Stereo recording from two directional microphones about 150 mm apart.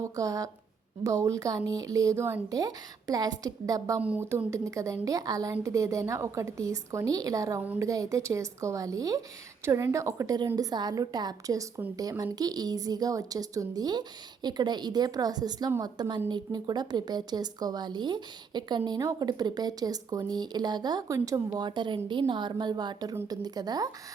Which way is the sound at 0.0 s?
25° right (ahead or behind).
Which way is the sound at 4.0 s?
15° right (ahead or behind).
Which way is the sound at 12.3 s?
25° right (ahead or behind).